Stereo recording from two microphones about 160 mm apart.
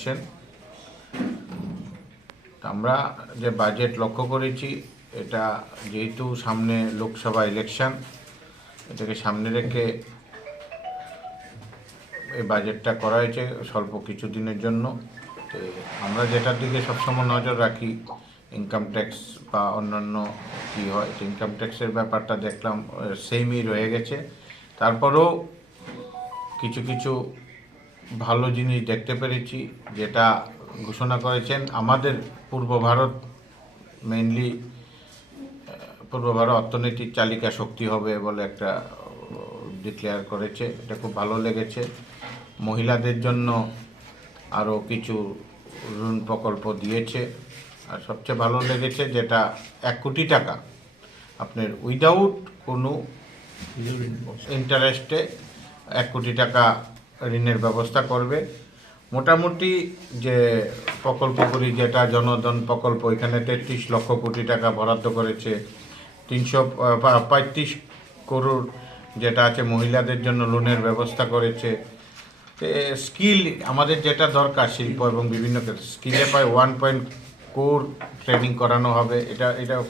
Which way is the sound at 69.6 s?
25° left (ahead or behind).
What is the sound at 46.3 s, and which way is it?
Speech, 25° left (ahead or behind).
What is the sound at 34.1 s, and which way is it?
Speech, 30° left (ahead or behind).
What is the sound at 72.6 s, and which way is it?
Speech, 30° left (ahead or behind).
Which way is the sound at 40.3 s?
25° left (ahead or behind).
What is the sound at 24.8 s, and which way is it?
Speech, 35° left (ahead or behind).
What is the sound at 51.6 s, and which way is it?
Speech, 25° left (ahead or behind).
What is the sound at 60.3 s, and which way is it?
A man's voice, 30° left (ahead or behind).